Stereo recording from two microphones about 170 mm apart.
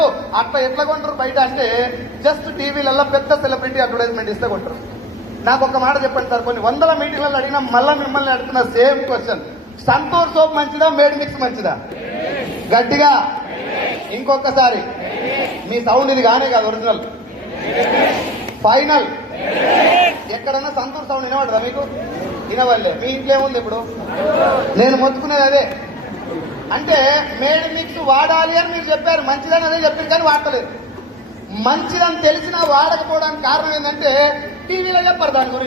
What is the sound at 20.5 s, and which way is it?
A man's voice, 30° right (ahead or behind).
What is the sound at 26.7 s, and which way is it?
A man's voice, 25° right (ahead or behind).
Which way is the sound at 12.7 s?
25° right (ahead or behind).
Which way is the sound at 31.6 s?
25° right (ahead or behind).